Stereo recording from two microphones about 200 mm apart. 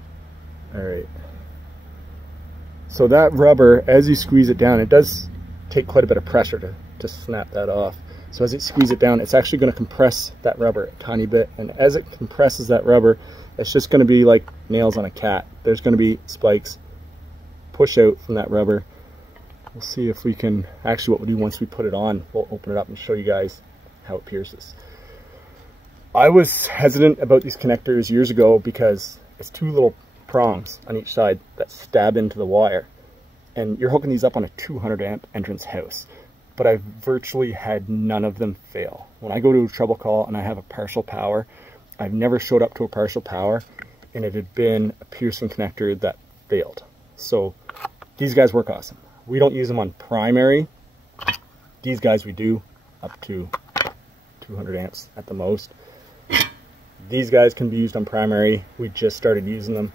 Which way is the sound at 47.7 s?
5° left (ahead or behind).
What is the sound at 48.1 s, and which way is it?
Speech, 15° right (ahead or behind).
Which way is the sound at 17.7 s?
15° right (ahead or behind).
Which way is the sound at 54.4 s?
15° right (ahead or behind).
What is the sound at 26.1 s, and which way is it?
Speech, 10° right (ahead or behind).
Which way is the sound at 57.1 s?
15° right (ahead or behind).